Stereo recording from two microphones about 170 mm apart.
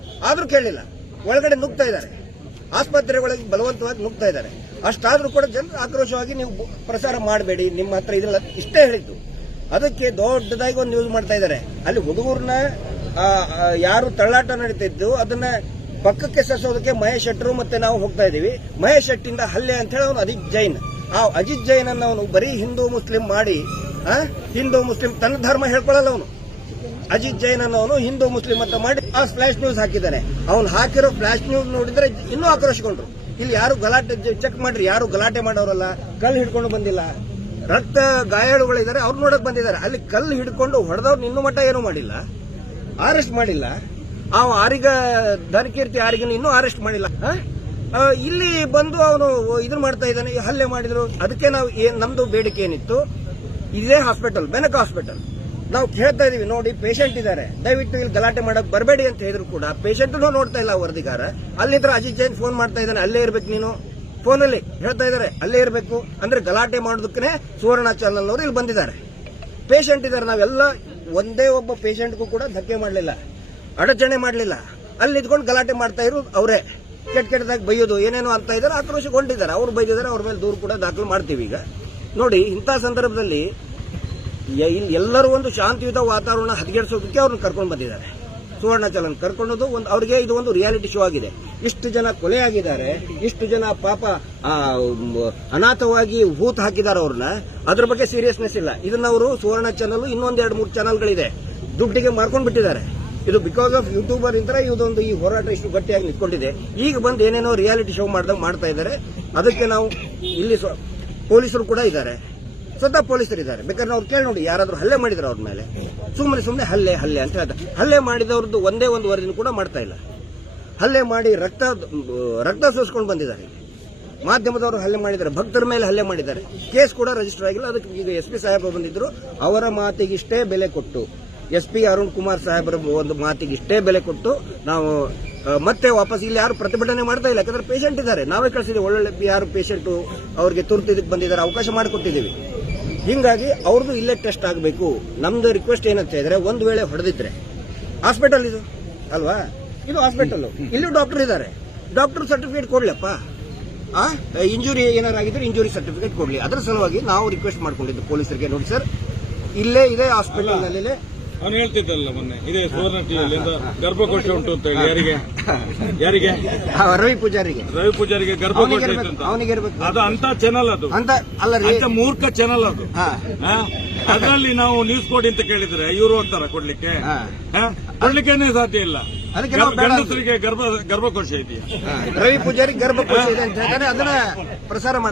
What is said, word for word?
ಆದ್ರೂ ಕೇಳಲಿಲ್ಲ. ಒಳಗಡೆ ನುಗ್ತಾ ಇದ್ದಾರೆ, ಆಸ್ಪತ್ರೆಗಳಿಗೆ ಬಲವಂತವಾಗಿ ನುಗ್ತಾ ಇದ್ದಾರೆ. ಅಷ್ಟಾದ್ರೂ ಕೂಡ ಜನರು ಆಕ್ರೋಶವಾಗಿ ನೀವು ಪ್ರಸಾರ ಮಾಡಬೇಡಿ, ನಿಮ್ಮ ಹತ್ರ ಇದೆಲ್ಲ ಇಷ್ಟೇ ಹೇಳಿದ್ದು. ಅದಕ್ಕೆ ದೊಡ್ಡದಾಗಿ ಒಂದು ನ್ಯೂಸ್ ಮಾಡ್ತಾ ಇದ್ದಾರೆ. ಅಲ್ಲಿ ಹುಡುಗರನ್ನ ಯಾರು ತಳ್ಳಾಟ ನಡೀತಿದ್ದು ಅದನ್ನ ಪಕ್ಕಕ್ಕೆ ಸಸೋದಕ್ಕೆ ಮಹೇಶ್ ಶೆಟ್ಟರು ಮತ್ತೆ ನಾವು ಹೋಗ್ತಾ ಇದೀವಿ. ಮಹೇಶ್ ಶೆಟ್ಟಿಂದ ಹಲ್ಲೆ ಅಂತ ಹೇಳಿ ಅವನು ಅಜಿತ್ ಜೈನ್, ಆ ಅಜಿತ್ ಜೈನ್ ಅನ್ನು ಅವನು ಬರೀ ಹಿಂದೂ ಮುಸ್ಲಿಂ ಮಾಡಿ ಹಿಂದೂ ಮುಸ್ಲಿಂ ತನ್ನ ಧರ್ಮ ಹೇಳ್ಕೊಳ್ಳಲ್ಲ ಅವನು. ಅಜಿತ್ ಜೈನ್ ಅನ್ನೋನು ಹಿಂದೂ ಮುಸ್ಲಿಂ ಅಂತ ಮಾಡಿ ಆ ಫ್ಲಾಶ್ ನ್ಯೂಸ್ ಹಾಕಿದ್ದಾನೆ. ಅವ್ನು ಹಾಕಿರೋ ಫ್ಲಾಶ್ ನ್ಯೂಸ್ ನೋಡಿದ್ರೆ ಇನ್ನೂ ಆಕ್ರೋಶಗೊಂಡ್ರು. ಇಲ್ಲಿ ಯಾರು ಗಲಾಟೆ ಚೆಕ್ ಮಾಡ್ರಿ, ಯಾರು ಗಲಾಟೆ ಮಾಡೋರಲ್ಲ, ಕಲ್ಲು ಹಿಡ್ಕೊಂಡು ಬಂದಿಲ್ಲ. ರಕ್ತ ಗಾಯಾಳುಗಳಿದ್ದಾರೆ, ಅವ್ರು ನೋಡಕ್ ಬಂದಿದ್ದಾರೆ. ಅಲ್ಲಿ ಕಲ್ಲು ಹಿಡ್ಕೊಂಡು ಹೊಡೆದವ್ರು ಇನ್ನೂ ಮಟ್ಟ ಏನೂ ಮಾಡಿಲ್ಲ, ಅರೆಸ್ಟ್ ಮಾಡಿಲ್ಲ. ಅವ ಆರಿಗ ಧನಕೀರ್ತಿ ಆರಿಗನ ಇನ್ನೂ ಅರೆಸ್ಟ್ ಮಾಡಿಲ್ಲ. ಇಲ್ಲಿ ಬಂದು ಅವನು ಇದನ್ನ ಮಾಡ್ತಾ ಇದ್ದಾನೆ, ಹಲ್ಲೆ ಮಾಡಿದ್ರು. ಅದಕ್ಕೆ ನಾವು ನಮ್ದು ಬೇಡಿಕೆ ಏನಿತ್ತು, ಇದೇ ಹಾಸ್ಪಿಟಲ್ ಬೆನಕ ಹಾಸ್ಪಿಟಲ್ ನಾವು ಕೇಳ್ತಾ ಇದೀವಿ, ನೋಡಿ ಪೇಷಂಟ್ ಇದ್ದಾರೆ, ದಯವಿಟ್ಟು ಇಲ್ಲಿ ಗಲಾಟೆ ಮಾಡಕ್ ಬರಬೇಡಿ ಅಂತ ಹೇಳಿದ್ರು ಕೂಡ ಪೇಷಂಟ್ ನೋಡ್ತಾ ಇಲ್ಲ ವರದಿಗಾರ. ಅಲ್ಲಿಂದ ಅಜಿತ್ ಜೈನ್ ಫೋನ್ ಮಾಡ್ತಾ ಇದ್ದಾನೆ, ಅಲ್ಲೇ ಇರ್ಬೇಕು ನೀನು, ಫೋನಲ್ಲಿ ಹೇಳ್ತಾ ಇದ್ದಾರೆ ಅಲ್ಲೇ ಇರಬೇಕು. ಅಂದ್ರೆ ಗಲಾಟೆ ಮಾಡೋದಕ್ಕೆ ಸುವರ್ಣ ಚಾನಲ್ ಅವರು ಇಲ್ಲಿ ಬಂದಿದ್ದಾರೆ. ಪೇಷಂಟ್ ಇದ್ದಾರೆ, ನಾವೆಲ್ಲ ಒಂದೇ ಒಬ್ಬ ಪೇಷಂಟ್ಗೂ ಕೂಡ ಧಕ್ಕೆ ಮಾಡಲಿಲ್ಲ, ಅಡಚಣೆ ಮಾಡಲಿಲ್ಲ. ಅಲ್ಲಿ ನಿಂತ್ಕೊಂಡು ಗಲಾಟೆ ಮಾಡ್ತಾ ಇರೋದು ಅವರೇ. ಕೆಟ್ಟ ಕೆಟ್ಟದಾಗಿ ಬೈಯೋದು ಏನೇನೋ ಅಂತ ಇದ್ದಾರೆ, ಆಕ್ರೋಶಗೊಂಡಿದ್ದಾರೆ. ಅವ್ರು ಬೈದಿದ್ದಾರೆ, ಅವ್ರ ಮೇಲೆ ದೂರು ಕೂಡ ದಾಖಲು ಮಾಡ್ತೀವಿ. ಈಗ ನೋಡಿ, ಇಂಥ ಸಂದರ್ಭದಲ್ಲಿ ಇಲ್ಲಿ ಎಲ್ಲರೂ ಒಂದು ಶಾಂತಿಯುತ ವಾತಾವರಣ ಹದಗೆಡಿಸೋದಕ್ಕೆ ಅವ್ರನ್ನ ಕರ್ಕೊಂಡು ಬಂದಿದ್ದಾರೆ. ಸುವರ್ಣ ಚಾನಲ್ ಕರ್ಕೊಂಡೋದು ಒಂದು ಅವ್ರಿಗೆ ಇದು ಒಂದು ರಿಯಾಲಿಟಿ ಶೋ ಆಗಿದೆ. ಇಷ್ಟು ಜನ ಕೊಲೆಯಾಗಿದ್ದಾರೆ, ಇಷ್ಟು ಜನ ಪಾಪ ಅನಾಥವಾಗಿ ಹೂತ್ ಹಾಕಿದ್ದಾರೆ ಅವ್ರನ್ನ, ಅದ್ರ ಬಗ್ಗೆ ಸೀರಿಯಸ್ನೆಸ್ ಇಲ್ಲ. ಇದನ್ನ ಅವರು ಸುವರ್ಣ ಚಾನಲ್ ಇನ್ನೊಂದ್ ಎರಡು ಮೂರು ಚಾನಲ್ಗಳಿದೆ ದುಡ್ಡಿಗೆ ಮಾರ್ಕೊಂಡು ಬಿಟ್ಟಿದ್ದಾರೆ. ಇದು ಬಿಕಾಸ್ ಆಫ್ ಯೂಟ್ಯೂಬರ್ ಇಂದ ಇದೊಂದು ಈ ಹೋರಾಟ ಇಷ್ಟು ಗಟ್ಟಿಯಾಗಿ ನಿಂತ್ಕೊಂಡಿದೆ. ಈಗ ಬಂದು ಏನೇನೋ ರಿಯಾಲಿಟಿ ಶೋ ಮಾಡ್ದಾಗ ಮಾಡ್ತಾ ಇದ್ದಾರೆ. ಅದಕ್ಕೆ ನಾವು ಇಲ್ಲಿ ಪೊಲೀಸರು ಕೂಡ ಇದ್ದಾರೆ, ಸ್ವತಃ ಪೊಲೀಸರು ಇದ್ದಾರೆ. ಬೇಕಾದ್ರೆ ಅವ್ರು ಕೇಳಿ ನೋಡಿ, ಯಾರಾದ್ರೂ ಹಲ್ಲೆ ಮಾಡಿದ್ರೆ ಅವ್ರ ಮೇಲೆ ಸುಮ್ಮನೆ ಸುಮ್ಮನೆ ಹಲ್ಲೆ ಹಲ್ಲೆ ಅಂತ ಹೇಳ್ತಾರೆ. ಹಲ್ಲೆ ಮಾಡಿದವ್ರದ್ದು ಒಂದೇ ಒಂದು ವರದಿನೂ ಕೂಡ ಮಾಡ್ತಾ ಇಲ್ಲ. ಹಲ್ಲೆ ಮಾಡಿ ರಕ್ತ ರಕ್ತ ಸೋಸ್ಕೊಂಡು ಬಂದಿದ್ದಾರೆ. ಮಾಧ್ಯಮದವರು ಹಲ್ಲೆ ಮಾಡಿದ್ದಾರೆ, ಭಕ್ತರ ಮೇಲೆ ಹಲ್ಲೆ ಮಾಡಿದ್ದಾರೆ. ಕೇಸ್ ಕೂಡ ರಿಜಿಸ್ಟರ್ ಆಗಿಲ್ಲ. ಅದಕ್ಕೆ ಈಗ ಎಸ್ ಪಿ ಸಾಹೇಬರು ಬಂದಿದ್ರು, ಅವರ ಮಾತಿಗಿಷ್ಟೇ ಬೆಲೆ ಕೊಟ್ಟು, ಎಸ್ ಪಿ ಅರುಣ್ ಕುಮಾರ್ ಸಾಹೇಬರ ಒಂದು ಮಾತಿಗಿಷ್ಟೇ ಬೆಲೆ ಕೊಟ್ಟು ನಾವು ಮತ್ತೆ ವಾಪಸ್ ಇಲ್ಲಿ ಯಾರು ಪ್ರತಿಭಟನೆ ಮಾಡ್ತಾ ಇಲ್ಲ. ಯಾಕಂದ್ರೆ ಪೇಷಂಟ್ ಇದ್ದಾರೆ, ನಾವೇ ಕಳಿಸಿದ್ವಿ. ಒಳ್ಳೊಳ್ಳೆ ಯಾರು ಪೇಷಂಟ್ ಅವ್ರಿಗೆ ತುರ್ತು ಇದಕ್ಕೆ ಬಂದಿದ್ದಾರೆ, ಅವಕಾಶ ಮಾಡಿಕೊಟ್ಟಿದ್ದೀವಿ. ಹಿಂಗಾಗಿ ಅವ್ರದ್ದು ಇಲ್ಲೇ ಟೆಸ್ಟ್ ಆಗಬೇಕು. ನಮ್ದು ರಿಕ್ವೆಸ್ಟ್ ಏನಂತ ಹೇಳಿದ್ರೆ, ಒಂದು ವೇಳೆ ಹೊಡೆದಿದ್ರೆ ಹಾಸ್ಪಿಟಲ್ ಇದು ಅಲ್ವಾ, ಇದು ಹಾಸ್ಪಿಟಲ್, ಇಲ್ಲೂ ಡಾಕ್ಟರ್ ಇದ್ದಾರೆ, ಡಾಕ್ಟರ್ ಸರ್ಟಿಫಿಕೇಟ್ ಕೊಡ್ಲಪ್ಪ. ಆ ಇಂಜುರಿ ಏನಾರು ಆಗಿದ್ರೆ ಇಂಜುರಿ ಸರ್ಟಿಫಿಕೇಟ್ ಕೊಡ್ಲಿ. ಅದರ ಸಲುವಾಗಿ ನಾವು ರಿಕ್ವೆಸ್ಟ್ ಮಾಡ್ಕೊಂಡಿದ್ದು ಪೊಲೀಸರಿಗೆ, ನೋಡಿ ಸರ್ ಇಲ್ಲೇ ಇದೆ ಹಾಸ್ಪಿಟಲ್ ನಲ್ಲಿ. ನಾನು ಹೇಳ್ತಿದ್ದಲ್ಲ ಮೊನ್ನೆ, ಇದೇ ಸುವರ್ಣ ಟಿವಿಯಲ್ಲಿ ಗರ್ಭಕೋಶ ಉಂಟು ಅಂತ ಹೇಳಿ, ಯಾರಿಗೆ ಯಾರಿಗೆ ರವಿ ಪೂಜಾರಿಗೆ ರವಿ ಪೂಜಾರಿಗೆ ಗರ್ಭಕೋಶ ಅವನಿಗೆ ಇರಬೇಕು. ಅದು ಅಂತ ಚಾನಲ್, ಅದು ಅಂತ ಅಲ್ಲ ರೀ, ಮೂರ್ಖ ಚಾನಲ್ ಅದು. ಅದರಲ್ಲಿ ನಾವು ನ್ಯೂಸ್ ಕೊಡಿ ಅಂತ ಕೇಳಿದ್ರೆ ಇವರು ಹೋಗ್ತಾರ ಕೊಡ್ಲಿಕ್ಕೆ? ಕೊಡ್ಲಿಕ್ಕೇನೆ ಸಾಧ್ಯ ಇಲ್ಲ. ಗಂಡಸರಿಗೆ ಗರ್ಭ ಗರ್ಭಕೋಶ ಇದೆಯಾ? ರವಿ ಪೂಜಾರಿ ಗರ್ಭಕೋಶ ಇದೆ ಅಂತ ಹೇಳ್ತಾರೆ, ಅದನ್ನ ಪ್ರಸಾರ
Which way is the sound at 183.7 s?
5° right (ahead or behind).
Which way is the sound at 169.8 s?
15° left (ahead or behind).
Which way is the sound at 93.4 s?
15° left (ahead or behind).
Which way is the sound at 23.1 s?
20° left (ahead or behind).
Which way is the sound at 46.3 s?
15° left (ahead or behind).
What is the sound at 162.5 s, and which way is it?
Speech, 40° left (ahead or behind).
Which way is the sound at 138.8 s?
15° left (ahead or behind).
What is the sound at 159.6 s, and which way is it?
A man's voice, 10° left (ahead or behind).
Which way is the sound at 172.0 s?
25° left (ahead or behind).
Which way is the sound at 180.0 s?
25° left (ahead or behind).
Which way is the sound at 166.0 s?
40° left (ahead or behind).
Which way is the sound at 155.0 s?
40° left (ahead or behind).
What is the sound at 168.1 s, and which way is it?
Speech, 5° left (ahead or behind).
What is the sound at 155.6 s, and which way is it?
A man's voice, 15° left (ahead or behind).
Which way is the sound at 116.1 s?
20° left (ahead or behind).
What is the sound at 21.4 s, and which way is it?
Speech, 20° left (ahead or behind).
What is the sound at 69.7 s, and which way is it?
A man's voice, 15° left (ahead or behind).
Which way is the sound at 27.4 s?
20° left (ahead or behind).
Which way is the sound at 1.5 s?
20° left (ahead or behind).